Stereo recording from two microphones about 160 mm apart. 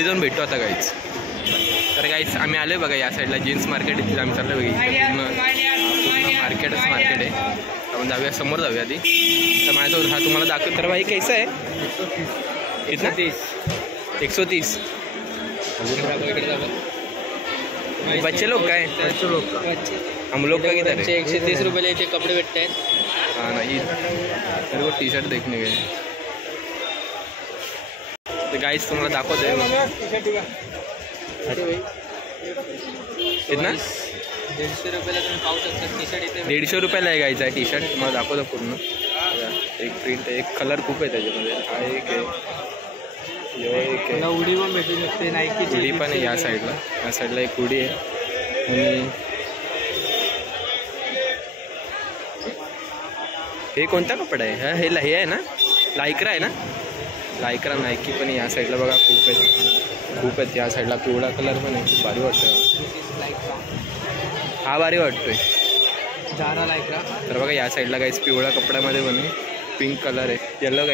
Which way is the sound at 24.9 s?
25° right (ahead or behind).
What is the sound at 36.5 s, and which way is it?
Speech, centre (ahead or behind).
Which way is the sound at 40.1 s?
10° right (ahead or behind).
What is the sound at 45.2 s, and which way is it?
Speech, 15° left (ahead or behind).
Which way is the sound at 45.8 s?
10° right (ahead or behind).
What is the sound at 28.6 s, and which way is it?
Speech, 5° right (ahead or behind).